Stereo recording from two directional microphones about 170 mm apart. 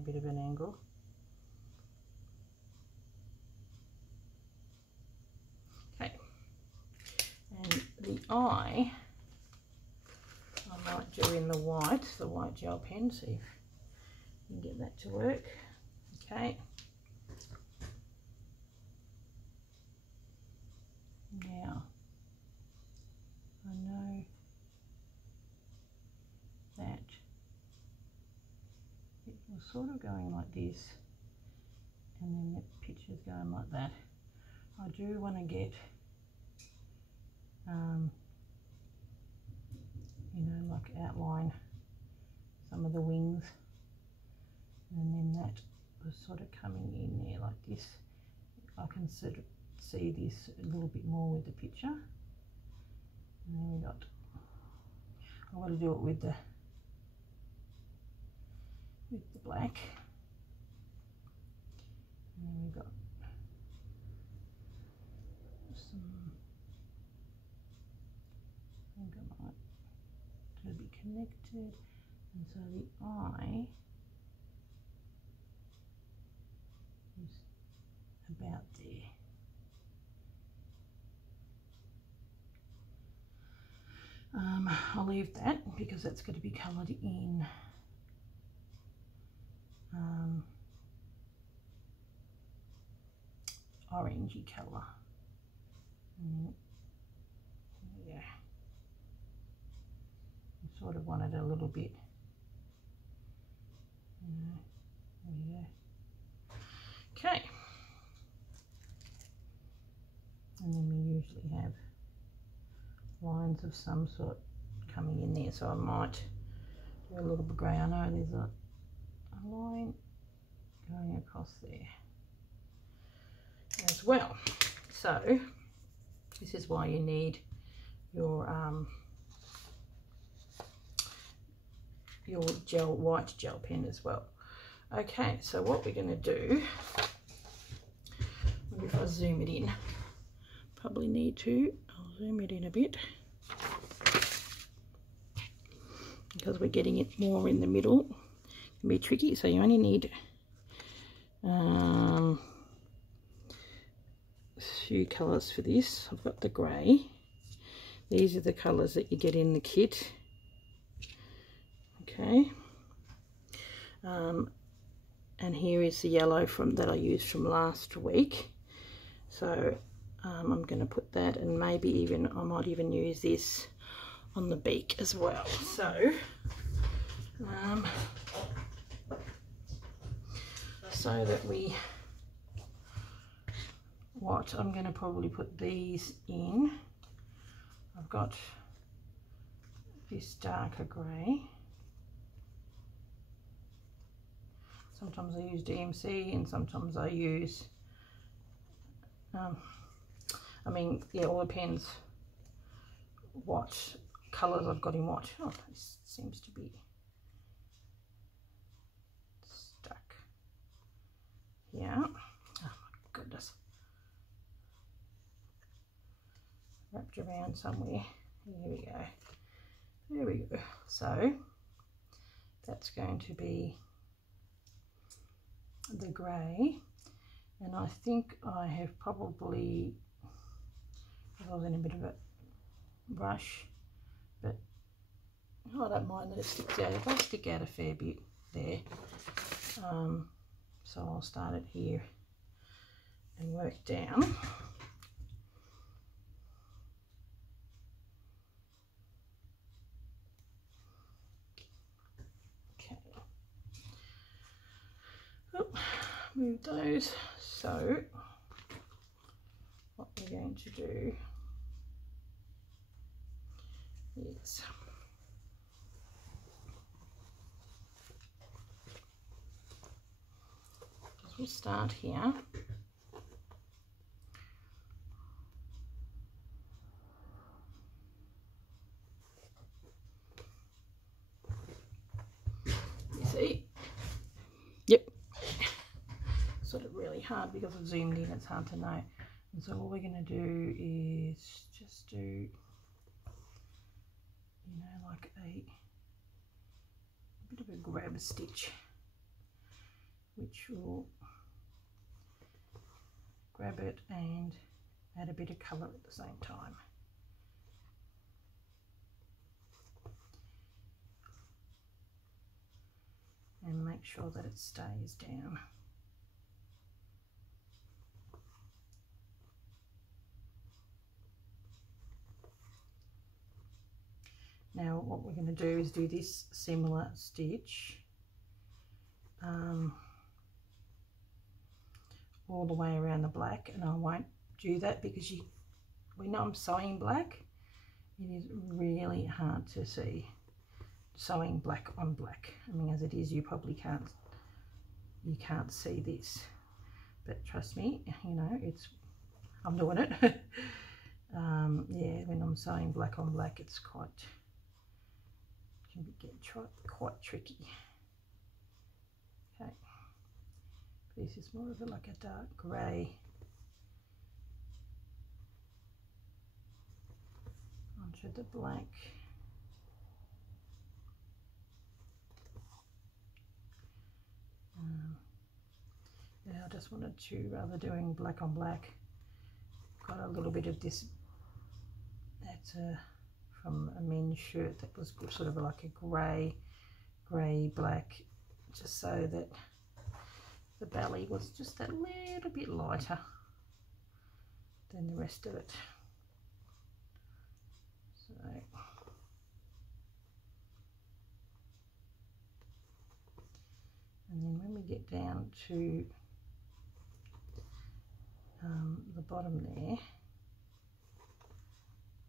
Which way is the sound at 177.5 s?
10° left (ahead or behind).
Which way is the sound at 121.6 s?
Centre (ahead or behind).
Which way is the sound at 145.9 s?
Centre (ahead or behind).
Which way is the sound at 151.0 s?
35° left (ahead or behind).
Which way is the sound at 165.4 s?
10° left (ahead or behind).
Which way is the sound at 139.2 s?
5° left (ahead or behind).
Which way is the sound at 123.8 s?
10° left (ahead or behind).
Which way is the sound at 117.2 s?
5° right (ahead or behind).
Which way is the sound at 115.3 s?
Centre (ahead or behind).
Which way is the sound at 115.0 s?
25° right (ahead or behind).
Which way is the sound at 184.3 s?
Centre (ahead or behind).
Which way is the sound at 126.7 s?
5° left (ahead or behind).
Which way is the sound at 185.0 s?
20° right (ahead or behind).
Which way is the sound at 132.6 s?
5° left (ahead or behind).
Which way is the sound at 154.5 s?
25° left (ahead or behind).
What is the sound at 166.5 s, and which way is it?
Speech, 20° left (ahead or behind).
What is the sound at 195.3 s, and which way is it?
Speech, 5° left (ahead or behind).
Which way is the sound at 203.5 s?
10° left (ahead or behind).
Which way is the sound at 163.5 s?
20° right (ahead or behind).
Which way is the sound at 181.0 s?
15° left (ahead or behind).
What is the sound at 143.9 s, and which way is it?
Crushing, 60° right (ahead or behind).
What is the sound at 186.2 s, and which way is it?
Speech, 5° left (ahead or behind).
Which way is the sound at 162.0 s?
20° left (ahead or behind).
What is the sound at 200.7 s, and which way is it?
Speech, 10° left (ahead or behind).